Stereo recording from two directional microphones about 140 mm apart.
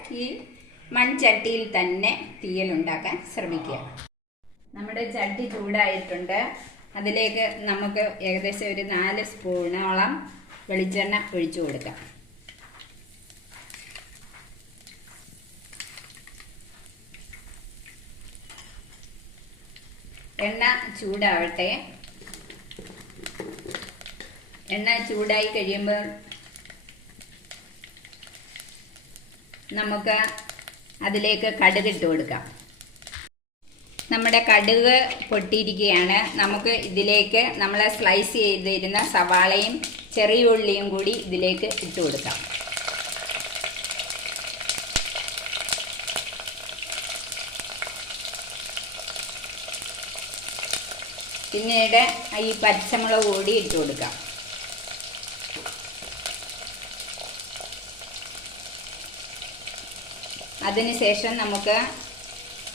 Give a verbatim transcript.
ഈ മൺചട്ടിയിൽ തന്നെ തീയൽ ഉണ്ടാക്കാൻ ശ്രമിക്കുക. നമ്മുടെ ചട്ടി ചൂടായിട്ടുണ്ട്. അതിലേക്ക് നമുക്ക് ഏകദേശം ഒരു നാല് സ്പൂണോളം വെളിച്ചെണ്ണ ഒഴിച്ചു കൊടുക്കാം. എണ്ണ ചൂടാവട്ടെ. എണ്ണ ചൂടായി കഴിയുമ്പോൾ നമുക്ക് അതിലേക്ക് കടുക് ഇട്ട് കൊടുക്കാം. നമ്മുടെ കടുക് പൊട്ടിയിരിക്കുകയാണ്. നമുക്ക് ഇതിലേക്ക് നമ്മൾ സ്ലൈസ് ചെയ്തിരുന്ന സവാളയും ചെറിയ ഉള്ളിയും കൂടി ഇതിലേക്ക് ഇട്ട് കൊടുക്കാം. പിന്നീട് ഈ പച്ചമുളക് കൂടി ഇട്ട് കൊടുക്കാം. അതിനുശേഷം നമുക്ക്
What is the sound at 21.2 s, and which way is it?
A woman's voice, 75° left (ahead or behind).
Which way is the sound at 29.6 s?
85° left.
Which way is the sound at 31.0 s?
65° left (ahead or behind).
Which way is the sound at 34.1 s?
85° left.